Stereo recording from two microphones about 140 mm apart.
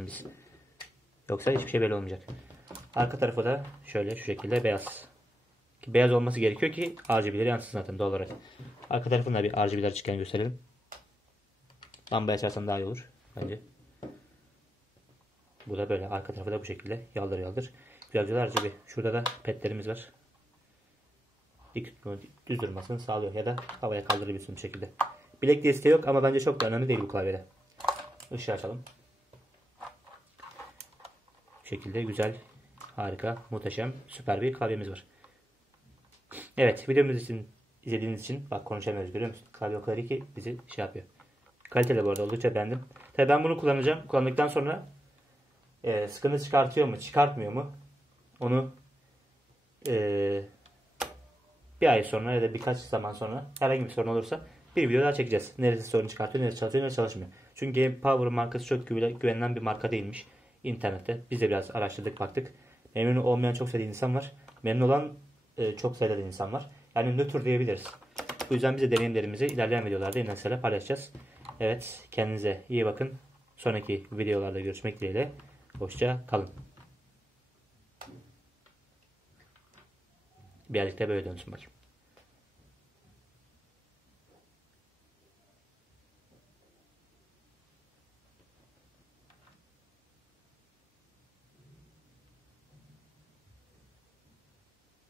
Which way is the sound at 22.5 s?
25° right (ahead or behind).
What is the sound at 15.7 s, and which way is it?
Speech, 15° right (ahead or behind).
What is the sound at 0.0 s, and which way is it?
Speech, 15° left (ahead or behind).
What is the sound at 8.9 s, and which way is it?
Speech, 50° left (ahead or behind).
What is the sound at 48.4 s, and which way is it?
Speech, 15° right (ahead or behind).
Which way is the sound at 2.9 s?
20° right (ahead or behind).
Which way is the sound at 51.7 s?
10° right (ahead or behind).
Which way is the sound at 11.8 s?
35° left (ahead or behind).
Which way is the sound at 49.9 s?
20° right (ahead or behind).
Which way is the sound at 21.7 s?
15° right (ahead or behind).